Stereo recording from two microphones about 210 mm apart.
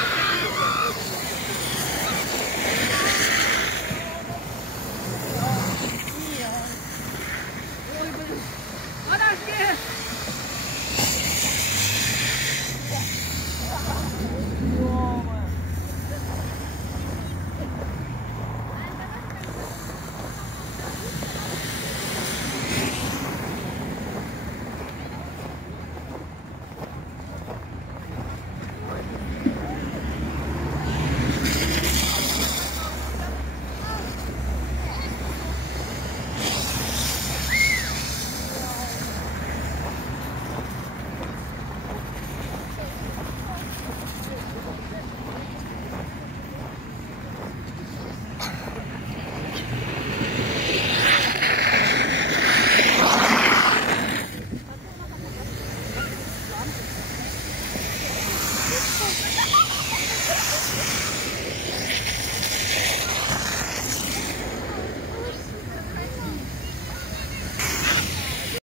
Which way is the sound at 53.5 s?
15° left (ahead or behind).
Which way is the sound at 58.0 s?
30° right (ahead or behind).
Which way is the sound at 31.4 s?
45° right (ahead or behind).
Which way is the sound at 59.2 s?
30° right (ahead or behind).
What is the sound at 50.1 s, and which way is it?
Vehicle, 40° right (ahead or behind).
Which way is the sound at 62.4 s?
35° right (ahead or behind).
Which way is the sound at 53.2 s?
Centre (ahead or behind).